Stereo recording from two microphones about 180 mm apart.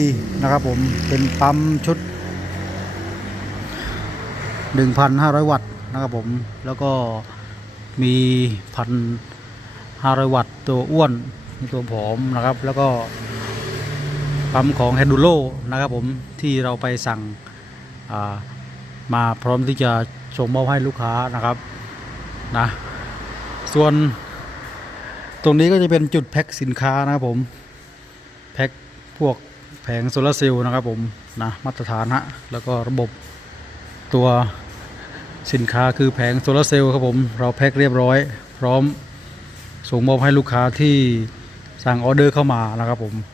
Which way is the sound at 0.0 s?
10° right (ahead or behind).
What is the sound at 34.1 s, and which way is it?
Speech, 10° right (ahead or behind).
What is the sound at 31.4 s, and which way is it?
Speech, 10° left (ahead or behind).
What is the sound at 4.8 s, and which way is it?
Speech, 20° right (ahead or behind).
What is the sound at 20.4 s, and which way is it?
Speech, 20° right (ahead or behind).